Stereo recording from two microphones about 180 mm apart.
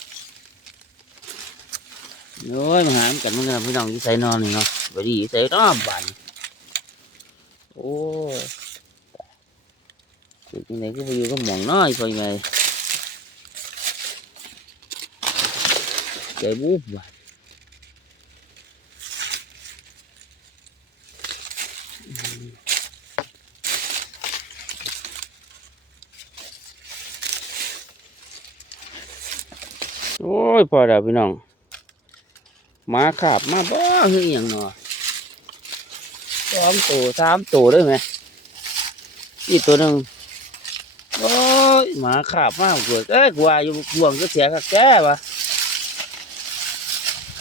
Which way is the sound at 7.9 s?
35° left (ahead or behind).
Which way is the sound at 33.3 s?
25° left (ahead or behind).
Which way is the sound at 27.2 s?
70° right (ahead or behind).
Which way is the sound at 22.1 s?
60° right (ahead or behind).